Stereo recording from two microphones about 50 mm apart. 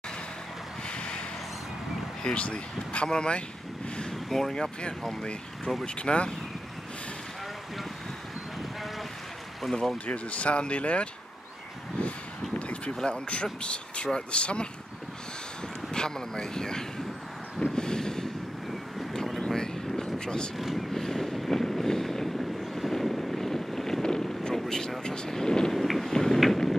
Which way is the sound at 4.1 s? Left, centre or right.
Centre.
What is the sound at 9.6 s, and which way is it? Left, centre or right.
Speech, centre.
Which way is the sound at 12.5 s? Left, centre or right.
Left.